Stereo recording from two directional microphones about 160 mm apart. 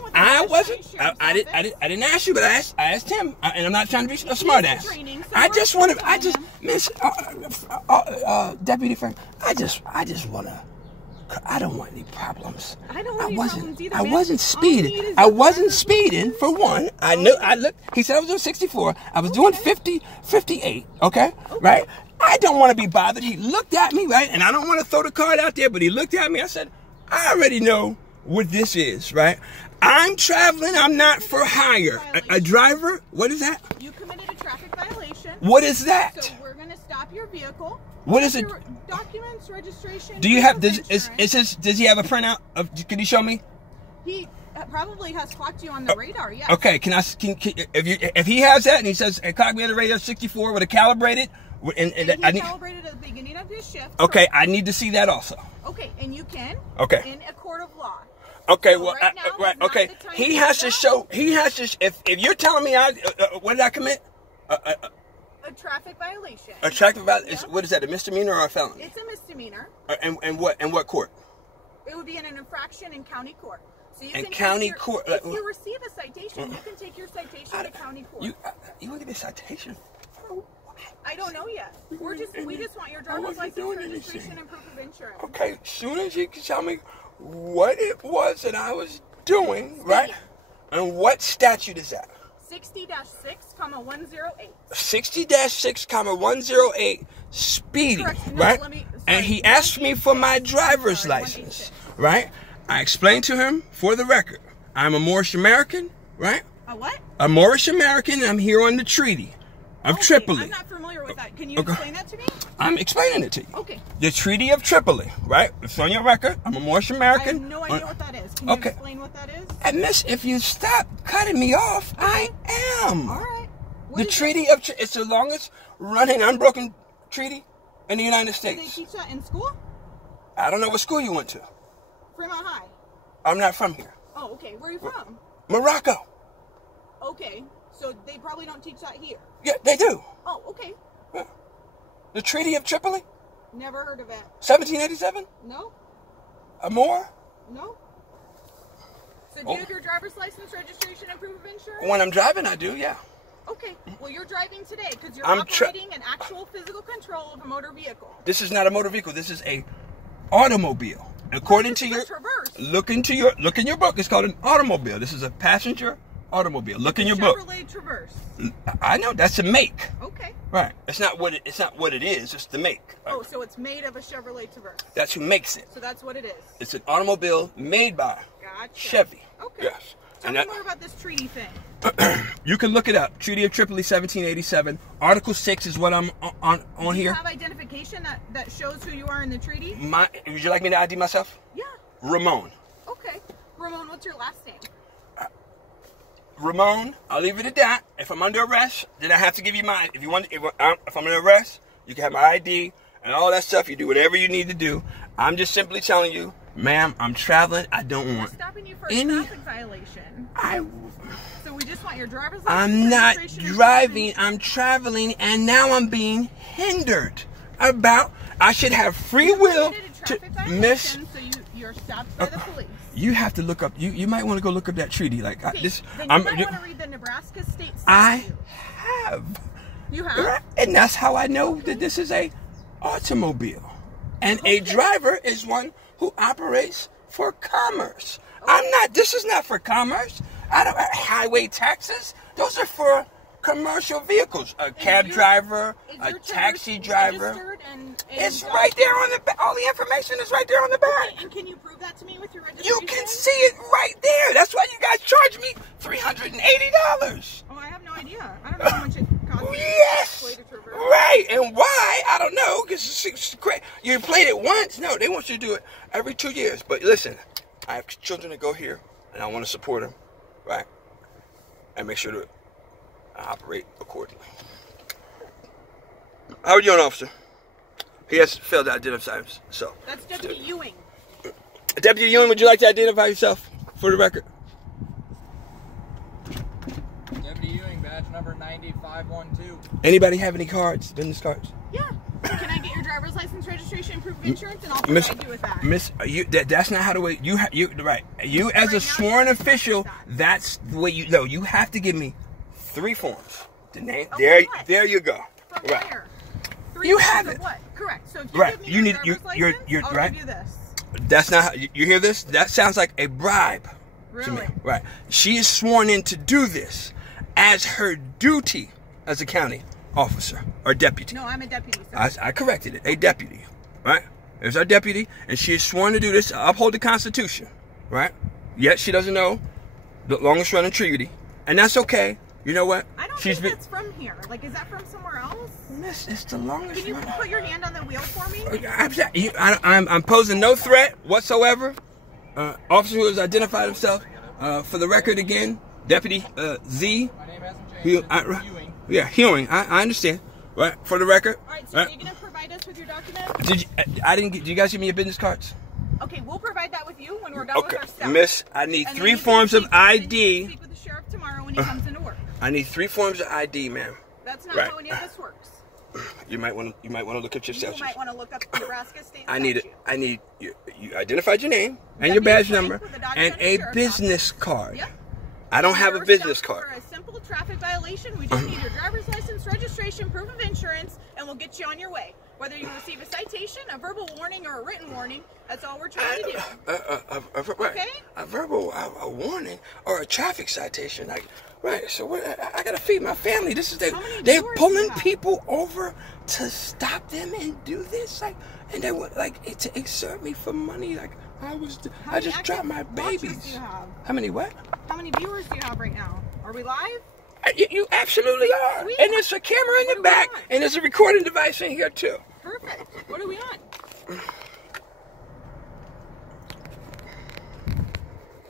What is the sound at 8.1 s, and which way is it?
Speech, 30° left (ahead or behind).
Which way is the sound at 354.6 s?
Centre (ahead or behind).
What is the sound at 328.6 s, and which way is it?
Speech, 5° left (ahead or behind).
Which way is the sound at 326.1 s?
10° left (ahead or behind).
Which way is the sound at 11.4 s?
15° left (ahead or behind).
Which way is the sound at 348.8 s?
5° right (ahead or behind).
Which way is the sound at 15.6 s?
5° left (ahead or behind).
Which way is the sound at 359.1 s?
5° left (ahead or behind).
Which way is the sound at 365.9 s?
5° left (ahead or behind).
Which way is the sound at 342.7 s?
5° right (ahead or behind).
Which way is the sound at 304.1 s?
Centre (ahead or behind).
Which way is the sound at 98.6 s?
15° left (ahead or behind).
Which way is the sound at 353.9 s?
20° right (ahead or behind).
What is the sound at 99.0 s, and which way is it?
Speech, centre (ahead or behind).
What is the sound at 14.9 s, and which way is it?
Speech, 15° left (ahead or behind).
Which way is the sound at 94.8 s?
5° left (ahead or behind).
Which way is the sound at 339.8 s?
Centre (ahead or behind).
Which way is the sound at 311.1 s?
Centre (ahead or behind).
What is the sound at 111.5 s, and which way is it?
Speech, 15° right (ahead or behind).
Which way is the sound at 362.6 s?
Centre (ahead or behind).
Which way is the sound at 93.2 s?
15° left (ahead or behind).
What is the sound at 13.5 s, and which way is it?
Speech, 5° left (ahead or behind).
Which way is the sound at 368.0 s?
15° left (ahead or behind).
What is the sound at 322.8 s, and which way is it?
Speech, 5° left (ahead or behind).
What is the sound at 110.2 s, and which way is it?
Speech, 15° left (ahead or behind).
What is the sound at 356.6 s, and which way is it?
Speech, 10° left (ahead or behind).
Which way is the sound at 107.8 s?
Centre (ahead or behind).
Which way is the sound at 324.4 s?
5° left (ahead or behind).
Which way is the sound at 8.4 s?
20° left (ahead or behind).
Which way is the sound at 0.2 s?
5° left (ahead or behind).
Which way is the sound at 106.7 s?
15° left (ahead or behind).